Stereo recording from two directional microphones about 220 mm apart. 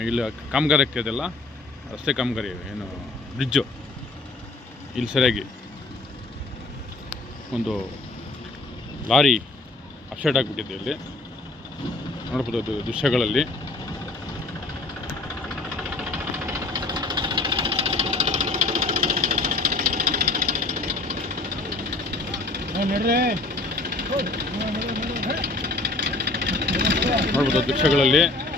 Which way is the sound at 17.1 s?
20° right (ahead or behind).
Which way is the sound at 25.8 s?
50° right (ahead or behind).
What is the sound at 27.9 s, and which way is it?
Speech, centre (ahead or behind).